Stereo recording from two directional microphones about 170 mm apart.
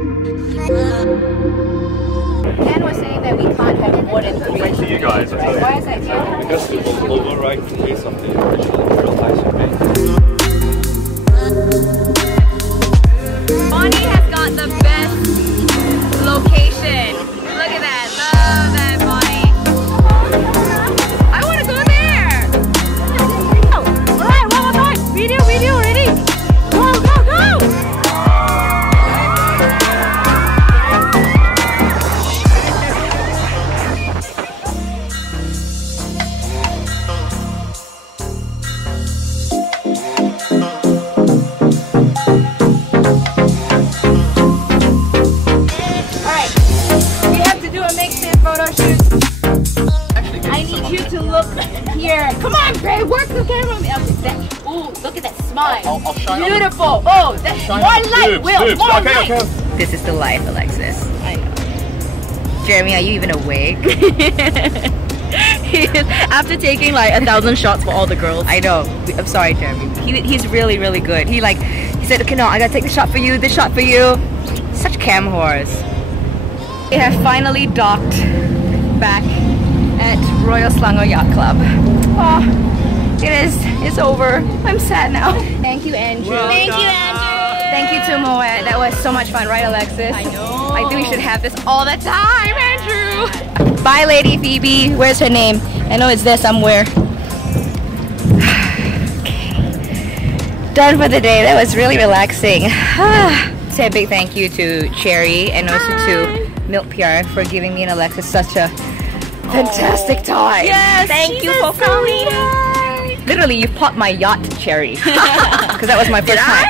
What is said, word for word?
Dan was saying that we can't have more than three. Thanks to you guys. Why is that, Dan? Because it will override the pace of the original Imperial Thai champagne. Bonnie has got the best location. Look at that. Love that, Bonnie. I want to go there. Oh, alright, one more time. Video, video, ready? Go, go, go! Come on, Gray, work the camera. Ooh, look at that smile. I'll, I'll shine Beautiful. On the, oh, that one light, Will. One okay, light. Okay. This is the life, Alexis. I know. Jeremy, are you even awake? After taking like a thousand shots for all the girls. I know. I'm sorry, Jeremy. He, he's really, really good. He like, he said, okay, no, I gotta take the shot for you, this shot for you. Such cam whores. They have finally docked back at Royal Selangor Yacht Club. Oh, it is, it's over. I'm sad now. Thank you, Andrew. Well Thank done. you, Andrew. Thank you to Moet. That was so much fun, right, Alexis? I know. I think we should have this all the time, Andrew. Bye, Lady Phoebe. Where's her name? I know it's there somewhere. Okay. Done for the day. That was really relaxing. Say a big thank you to Cherry and also Hi. to Milk P R for giving me and Alexis such a fantastic oh. time. Yes, thank you for coming. So Literally, you popped my yacht cherry. Because that was my first time.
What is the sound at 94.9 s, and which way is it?
Speech, 20° left (ahead or behind).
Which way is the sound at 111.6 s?
5° left (ahead or behind).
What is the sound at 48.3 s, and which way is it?
Music, centre (ahead or behind).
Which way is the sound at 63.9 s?
5° right (ahead or behind).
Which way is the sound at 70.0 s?
15° left (ahead or behind).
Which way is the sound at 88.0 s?
10° right (ahead or behind).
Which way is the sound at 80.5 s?
10° right (ahead or behind).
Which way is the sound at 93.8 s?
10° right (ahead or behind).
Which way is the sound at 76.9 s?
5° right (ahead or behind).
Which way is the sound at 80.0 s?
25° right (ahead or behind).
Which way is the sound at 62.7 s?
15° left (ahead or behind).